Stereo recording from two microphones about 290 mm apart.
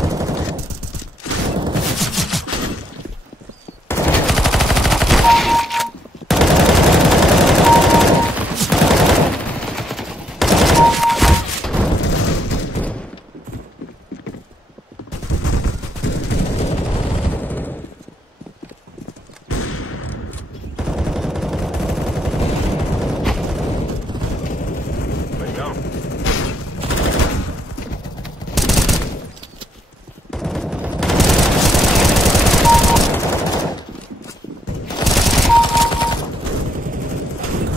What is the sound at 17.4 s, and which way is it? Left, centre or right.
Gunshot, centre.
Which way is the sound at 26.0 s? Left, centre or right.
Left.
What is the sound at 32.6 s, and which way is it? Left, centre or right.
Mechanisms, centre.